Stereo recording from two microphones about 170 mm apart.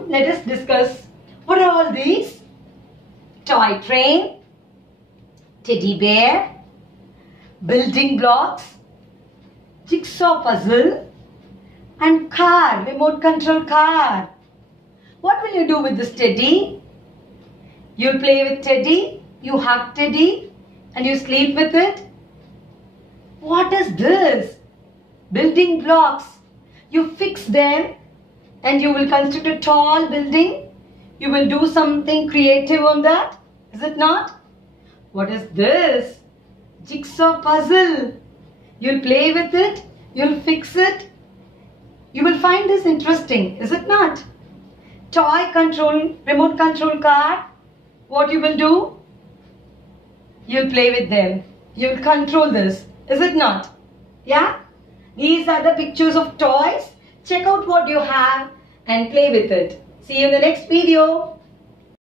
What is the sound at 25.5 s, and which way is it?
A woman's voice, 15° left (ahead or behind).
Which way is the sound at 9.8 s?
20° left (ahead or behind).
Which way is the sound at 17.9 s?
20° left (ahead or behind).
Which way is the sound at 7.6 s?
20° left (ahead or behind).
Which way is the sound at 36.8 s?
20° left (ahead or behind).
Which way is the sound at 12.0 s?
15° left (ahead or behind).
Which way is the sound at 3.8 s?
20° left (ahead or behind).